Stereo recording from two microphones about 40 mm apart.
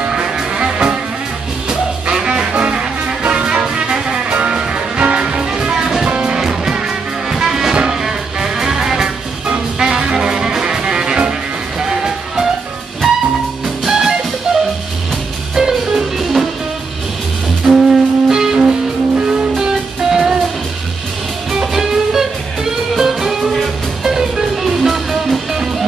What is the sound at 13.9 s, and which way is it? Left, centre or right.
Music, centre.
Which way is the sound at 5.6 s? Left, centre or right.
Centre.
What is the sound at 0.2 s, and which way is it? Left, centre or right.
Music, right.